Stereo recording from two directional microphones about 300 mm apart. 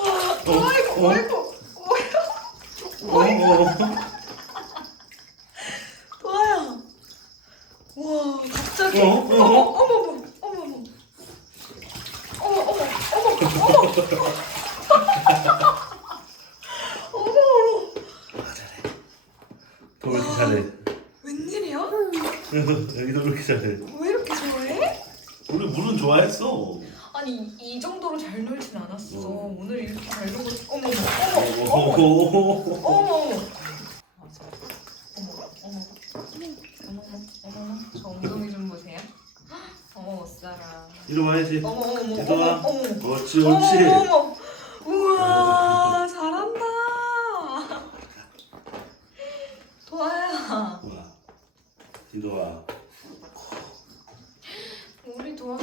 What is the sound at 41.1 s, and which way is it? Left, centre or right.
A man's voice, right.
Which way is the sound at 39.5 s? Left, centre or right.
Centre.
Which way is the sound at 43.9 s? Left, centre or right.
Centre.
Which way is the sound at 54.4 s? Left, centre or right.
Centre.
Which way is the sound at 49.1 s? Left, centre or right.
Centre.